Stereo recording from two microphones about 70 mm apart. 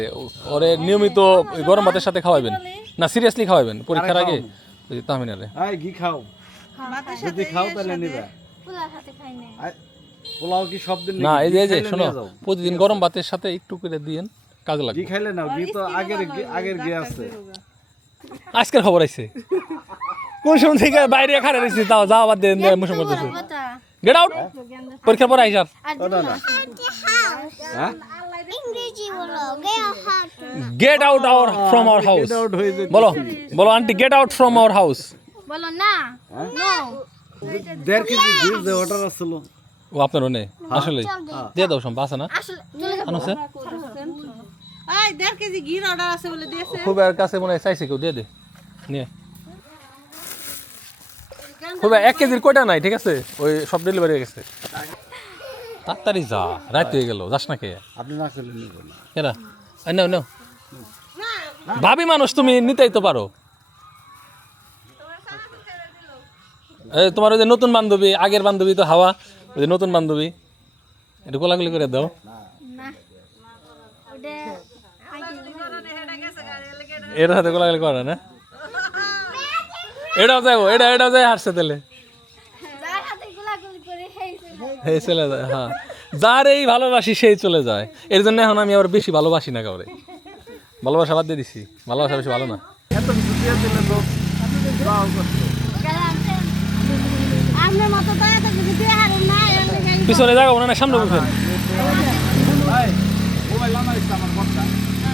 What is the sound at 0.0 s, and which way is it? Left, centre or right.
Speech, centre.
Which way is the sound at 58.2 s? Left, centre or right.
Right.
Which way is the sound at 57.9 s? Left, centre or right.
Right.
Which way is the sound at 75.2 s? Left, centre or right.
Left.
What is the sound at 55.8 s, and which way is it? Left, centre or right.
A man's voice, centre.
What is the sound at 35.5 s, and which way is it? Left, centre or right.
A child's voice, centre.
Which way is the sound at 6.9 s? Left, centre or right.
Centre.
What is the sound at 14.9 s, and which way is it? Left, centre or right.
Speech, centre.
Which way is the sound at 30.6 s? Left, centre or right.
Centre.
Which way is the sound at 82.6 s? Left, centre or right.
Centre.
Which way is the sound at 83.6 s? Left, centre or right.
Left.